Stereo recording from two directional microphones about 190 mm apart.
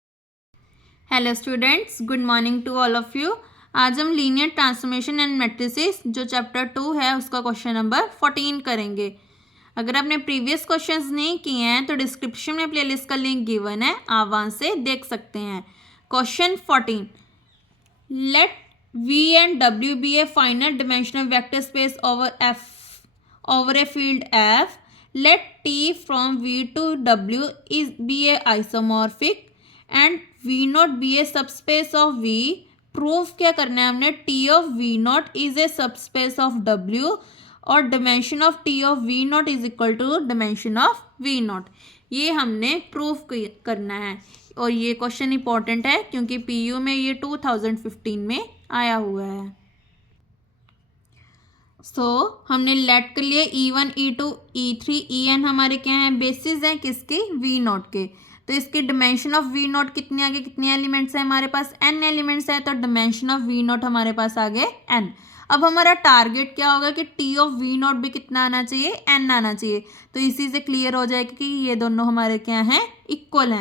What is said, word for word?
Hello students, good morning to all of you. आज हम linear transformation and matrices जो chapter two है उसका क्वेश्चन नंबर फोर्टीन करेंगे। अगर आपने प्रीवियस क्वेश्चंस नहीं किए हैं तो डिस्क्रिप्शन में प्लेलिस्ट का लिंक गिवन है, आप वहाँ से देख सकते हैं। Question fourteen, late we and W B a finite dimensional vector space over F over a field F. Late T from we to W is B A isomorphic and we not be A subspace of we. Proof क्या करना है हमने, T of we not is a subspace of W और dimension of T of we not is equal to dimension of we not. ये हमने proof करना है और ये क्वेश्चन इंपॉर्टेंट है क्योंकि पीयू में ये टू थाउजेंड फिफ्टीन में आया हुआ है। सो so, हमने लेट कर लिए E one E to E three E N हमारे क्या हैं, बेसिस हैं किसके, वी नॉट के। तो इसकी डिमेंशन ऑफ वी नॉट कितने आगे, कितने एलिमेंट्स हैं हमारे पास, एन एलिमेंट्स हैं, तो डिमेंशन ऑफ वी नॉट हमारे पास आगे एन। अब हमारा टारगेट क्या होगा कि टी ऑफ वी नॉट भी कितना आना चाहिए, एन आना चाहिए। तो इसी से क्लियर हो जाएगा कि ये दोनों हमारे क्या हैं, इक्वल हैं।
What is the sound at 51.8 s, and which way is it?
A woman's voice, 25° left (ahead or behind).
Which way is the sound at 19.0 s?
30° left (ahead or behind).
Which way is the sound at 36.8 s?
30° left (ahead or behind).